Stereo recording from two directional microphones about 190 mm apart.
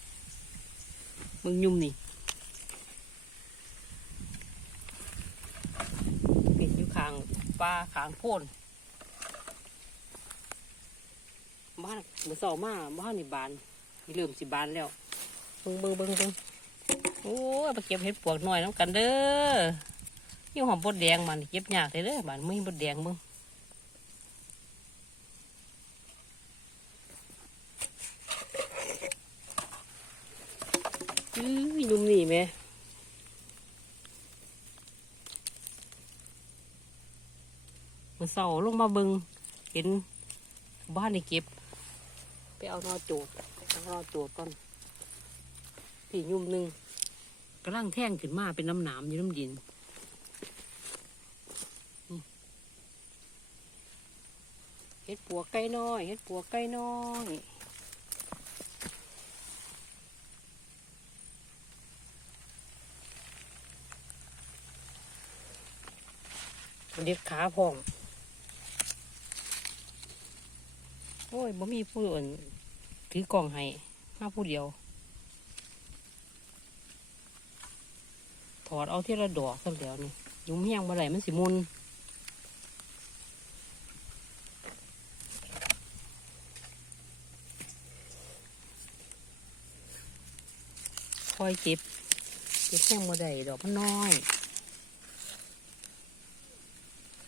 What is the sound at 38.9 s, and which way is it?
Speech, 5° left (ahead or behind).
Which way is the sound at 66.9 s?
Centre (ahead or behind).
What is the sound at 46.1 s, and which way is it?
Speech, 5° right (ahead or behind).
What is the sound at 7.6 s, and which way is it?
Speech, centre (ahead or behind).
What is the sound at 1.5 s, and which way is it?
Speech, 40° left (ahead or behind).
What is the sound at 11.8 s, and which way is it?
Speech, centre (ahead or behind).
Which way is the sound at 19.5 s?
5° left (ahead or behind).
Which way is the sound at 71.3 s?
10° left (ahead or behind).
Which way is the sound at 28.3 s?
35° left (ahead or behind).